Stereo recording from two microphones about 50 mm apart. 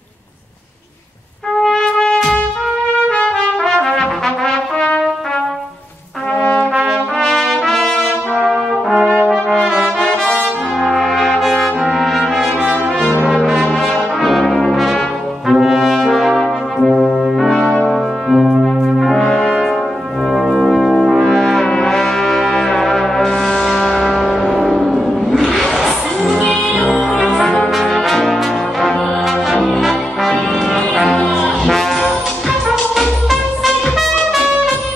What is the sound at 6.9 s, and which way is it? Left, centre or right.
Trumpet, centre.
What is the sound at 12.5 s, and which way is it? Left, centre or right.
Brass instrument, right.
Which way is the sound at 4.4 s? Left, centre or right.
Centre.